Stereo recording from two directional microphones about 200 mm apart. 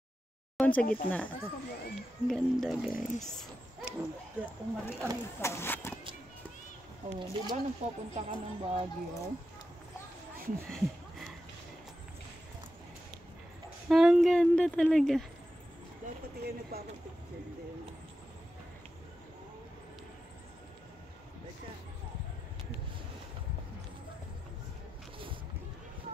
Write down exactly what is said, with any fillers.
Sa gitna. Ganda, guys. Oh, di ba nang pupunta ka ng Baguio? Ang ganda talaga. Dapat yun nagpapapicture din.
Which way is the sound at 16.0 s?
40° right (ahead or behind).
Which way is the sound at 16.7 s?
50° right (ahead or behind).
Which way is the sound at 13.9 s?
Centre (ahead or behind).